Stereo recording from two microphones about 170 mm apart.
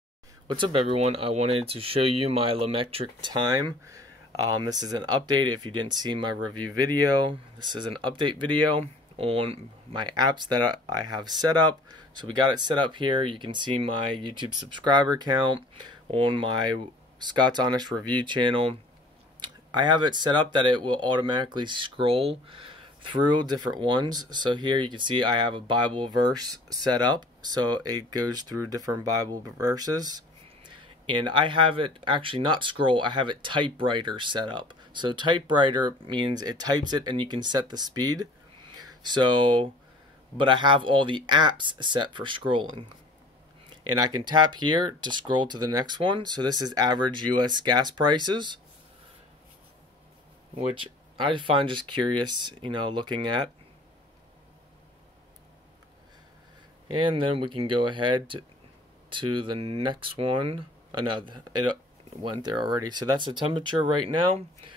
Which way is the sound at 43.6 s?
25° right (ahead or behind).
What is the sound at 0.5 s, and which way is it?
Speech, 30° right (ahead or behind).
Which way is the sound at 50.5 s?
30° right (ahead or behind).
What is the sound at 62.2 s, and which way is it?
Speech, 25° right (ahead or behind).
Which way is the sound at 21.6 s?
30° right (ahead or behind).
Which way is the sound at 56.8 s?
30° right (ahead or behind).